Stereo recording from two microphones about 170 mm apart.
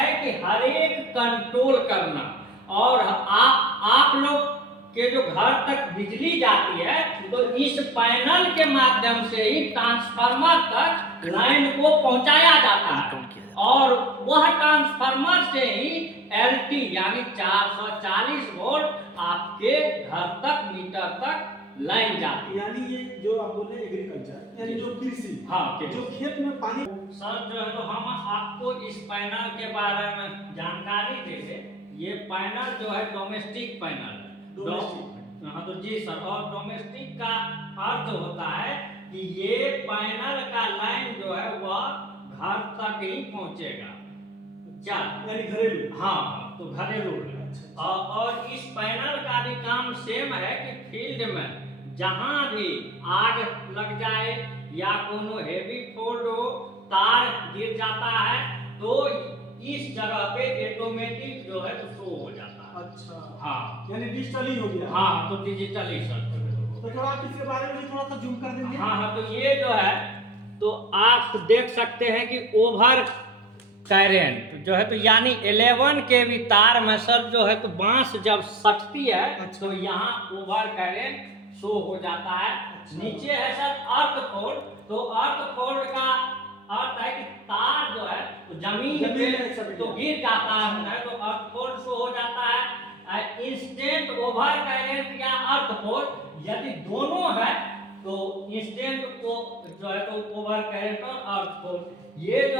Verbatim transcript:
है कि हर एक कंट्रोल करना, और आप आप लोग के जो घर तक बिजली जाती है तो इस पैनल के माध्यम से ही ट्रांसफार्मर तक लाइन को पहुंचाया जाता है, और वह ट्रांसफार्मर से ही एलटी यानी चार सौ चालीस वोल्ट आपके घर तक मीटर तक लाइन जाती है। यानी ये जो आप बोले एग्रीकल्चर यानी जो कृषि, हाँ, जो खेत में पानी। सर जो है तो हम आपको इस पैनल के बारे में जानकारी दे दें। ये पैनल जो है डोमेस्टिक पैनल, हाँ तो जी सर, और डोमेस्टिक का अर्थ होता है कि ये पैनल का लाइन जो है वह घर तक ही पहुंचेगा, यानी घरेलू, हाँ तो घरेलू। अच्छा। और इस पैनल का भी काम सेम है कि फील्ड में जहां भी आग लग जाए या कोनो हेवी फॉल्ट हो, तार गिर जाता है तो इस जगह पे ऑटोमेटिक जो है तो शो हो जाता है। अच्छा, हाँ, यानी डिजिटली हो गया। हाँ तो डिजिटली सर। तो थोड़ा आप इसके बारे में थोड़ा सा जूम कर देंगे। हाँ हाँ तो ये जो है तो आप देख सकते हैं कि ओवर करंट जो है तो यानी ग्यारह के वी तार में सर जो है तो बांस जब सटती है, अच्छा, तो यहाँ ओवर करंट शो हो जाता है। अच्छा। नीचे है सर अर्थ फोल्ड, तो अर्थ फोल्ड का अर्थ है कि तार जो है तो जमीन पे तो गिर जाता है तो अर्थ फोल्ड शो हो जाता है। इंस्टेंट ओवर करंट या अर्थ फोल्ड यदि दोनों है तो इंस्टेंट को जो है तो ओवर करंट और अर्थ फोल्ड ये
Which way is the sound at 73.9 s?
65° right (ahead or behind).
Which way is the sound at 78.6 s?
30° right (ahead or behind).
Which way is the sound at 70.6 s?
40° right (ahead or behind).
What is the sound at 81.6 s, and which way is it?
A man's voice, 5° left (ahead or behind).